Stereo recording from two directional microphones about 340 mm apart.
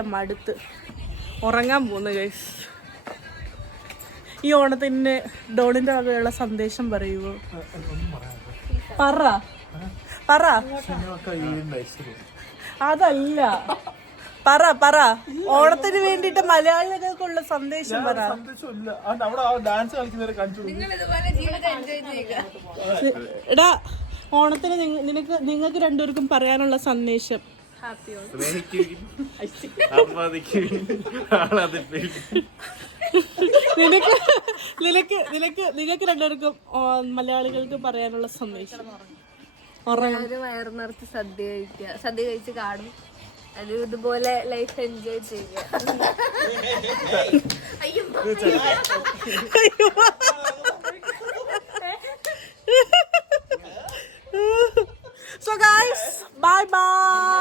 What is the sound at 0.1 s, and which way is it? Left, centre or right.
A man's voice, centre.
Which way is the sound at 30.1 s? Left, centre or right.
Centre.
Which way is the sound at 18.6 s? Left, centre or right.
Centre.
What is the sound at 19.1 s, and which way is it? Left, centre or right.
A man's voice, centre.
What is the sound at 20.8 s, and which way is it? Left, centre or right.
A woman's voice, left.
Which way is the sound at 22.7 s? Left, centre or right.
Centre.